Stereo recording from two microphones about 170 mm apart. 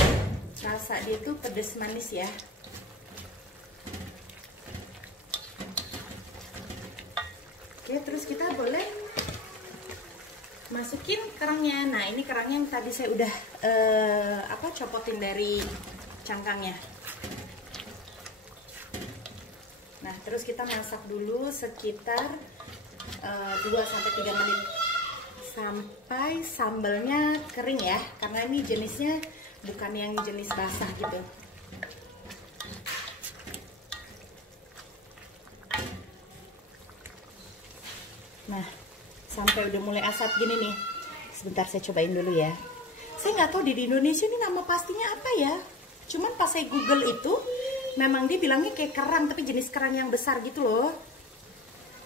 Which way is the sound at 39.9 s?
45° left (ahead or behind).